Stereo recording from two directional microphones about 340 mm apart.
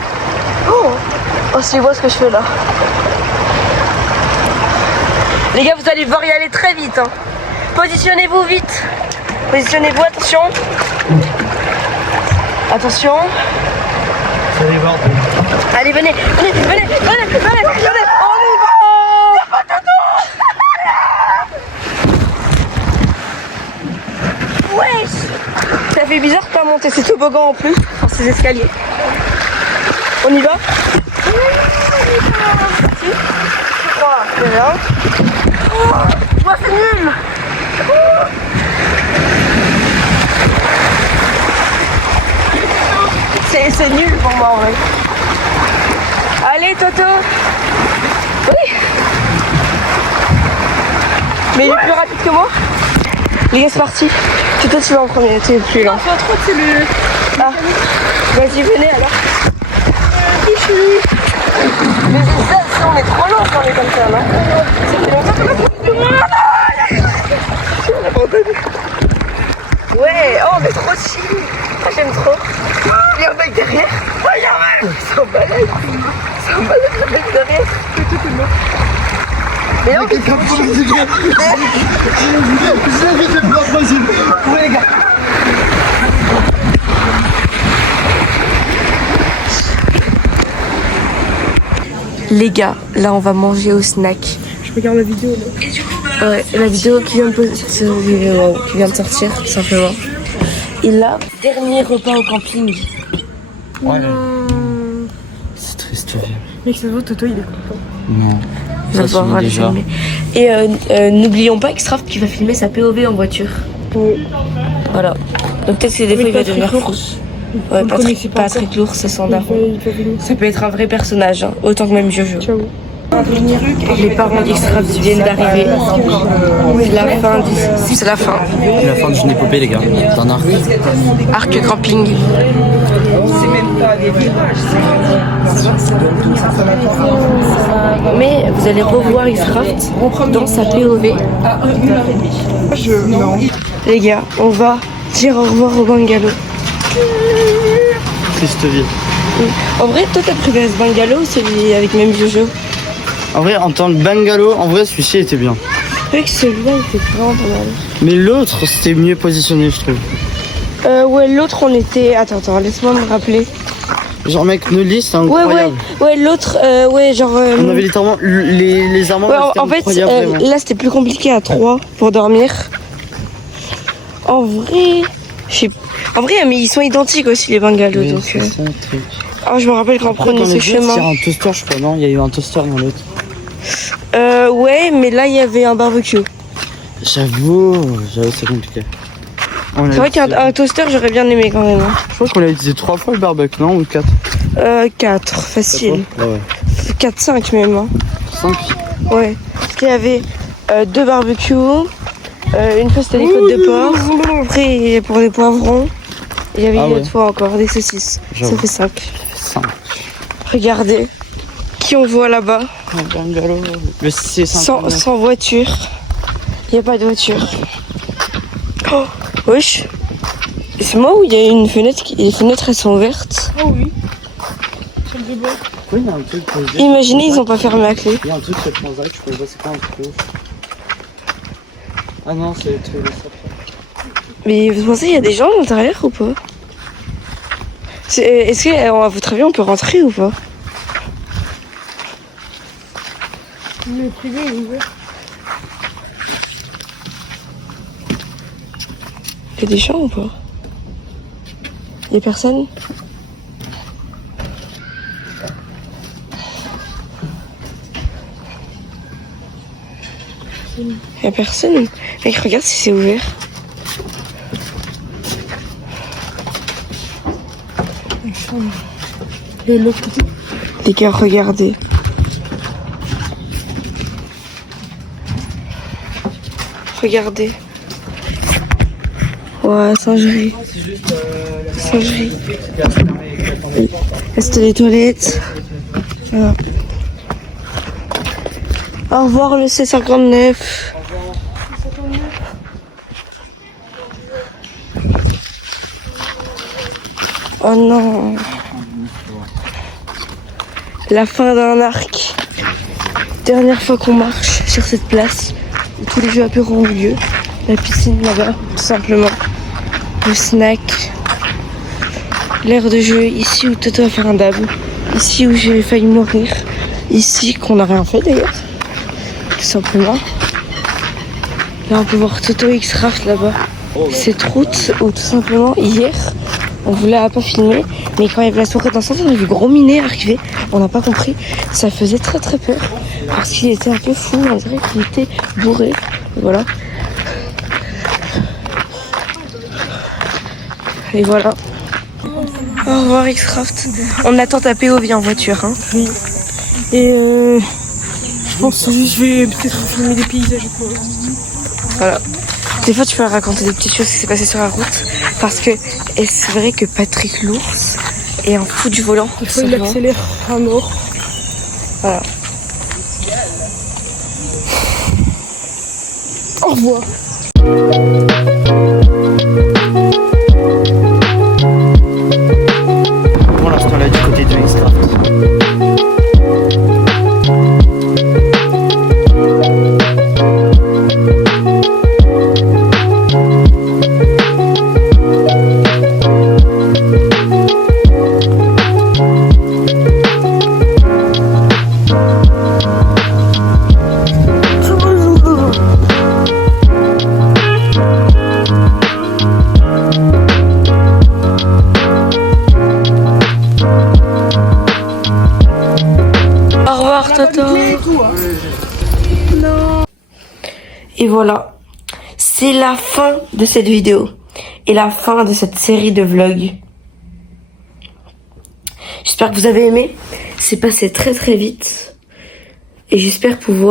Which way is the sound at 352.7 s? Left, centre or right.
Centre.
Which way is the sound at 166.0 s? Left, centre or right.
Centre.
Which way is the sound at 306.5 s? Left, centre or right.
Centre.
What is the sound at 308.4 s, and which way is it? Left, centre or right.
A woman's voice, centre.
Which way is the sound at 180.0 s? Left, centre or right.
Centre.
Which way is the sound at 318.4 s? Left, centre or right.
Centre.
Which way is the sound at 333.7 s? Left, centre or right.
Centre.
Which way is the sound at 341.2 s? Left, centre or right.
Centre.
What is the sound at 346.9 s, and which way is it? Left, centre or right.
Speech, centre.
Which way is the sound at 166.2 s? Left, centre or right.
Centre.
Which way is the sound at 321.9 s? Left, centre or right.
Centre.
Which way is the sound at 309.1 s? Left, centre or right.
Centre.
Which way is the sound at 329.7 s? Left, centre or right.
Centre.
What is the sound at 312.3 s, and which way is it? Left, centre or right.
Speech, centre.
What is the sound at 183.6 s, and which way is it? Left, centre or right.
Speech, centre.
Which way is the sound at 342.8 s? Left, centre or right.
Centre.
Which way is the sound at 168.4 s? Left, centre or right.
Left.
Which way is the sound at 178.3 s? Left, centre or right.
Centre.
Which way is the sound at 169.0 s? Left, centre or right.
Centre.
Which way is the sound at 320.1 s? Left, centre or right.
Centre.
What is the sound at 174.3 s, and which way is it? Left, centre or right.
Speech, centre.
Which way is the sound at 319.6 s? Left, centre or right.
Centre.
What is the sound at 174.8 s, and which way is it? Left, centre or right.
Speech, centre.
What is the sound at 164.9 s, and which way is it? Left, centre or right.
Speech, centre.